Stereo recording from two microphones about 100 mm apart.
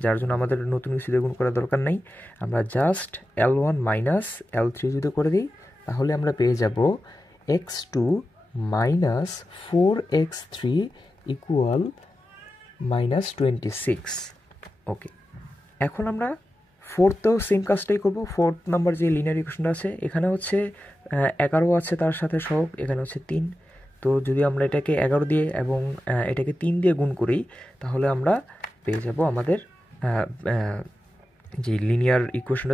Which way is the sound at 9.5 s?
60° left (ahead or behind).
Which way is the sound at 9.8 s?
45° left (ahead or behind).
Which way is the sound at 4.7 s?
30° left (ahead or behind).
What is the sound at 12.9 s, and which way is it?
Speech, 70° left (ahead or behind).